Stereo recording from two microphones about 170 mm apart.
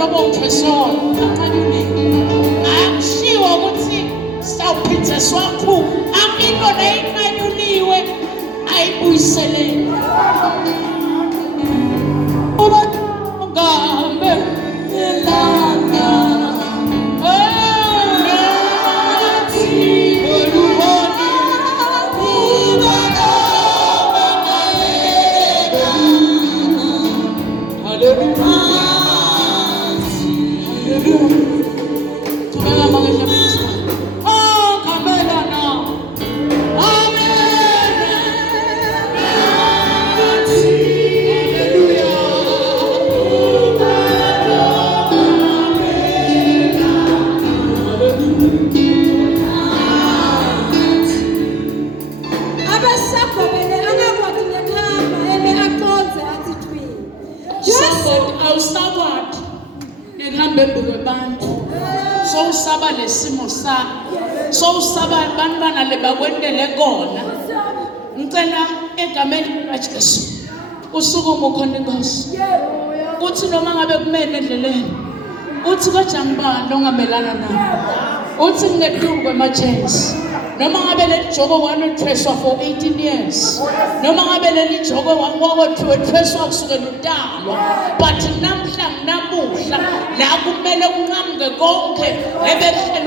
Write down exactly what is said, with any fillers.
Bonchesson, akushiwo ukuthi sawuphitheswa wakho amindo neyimanyuliwe ayibuyisele ngabe elanga so usaba lesimo sami so usaba abantwana lebakwendele kona ngicela egameni likaJesu usukume ukhona inkosi uthi noma ngabe kumele endleleni uthi kojambani ongamelana nawo uthi ngeqhubu kwemachange noma ngabe lelijoko kwanothreswa for eighteen years noma ngabe lelijoko kwakwethreswa kusukela udalwa but namhla namuhla la kumele unqamuke konke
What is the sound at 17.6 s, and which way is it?
Music, 20° left (ahead or behind).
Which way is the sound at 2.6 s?
20° left (ahead or behind).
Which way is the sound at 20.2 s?
20° left (ahead or behind).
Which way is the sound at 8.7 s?
20° left (ahead or behind).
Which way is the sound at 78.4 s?
20° left (ahead or behind).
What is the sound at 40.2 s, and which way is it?
Music, 65° right (ahead or behind).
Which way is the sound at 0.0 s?
20° left (ahead or behind).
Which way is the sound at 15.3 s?
20° left (ahead or behind).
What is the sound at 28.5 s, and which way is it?
Music, 20° left (ahead or behind).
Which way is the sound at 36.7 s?
60° right (ahead or behind).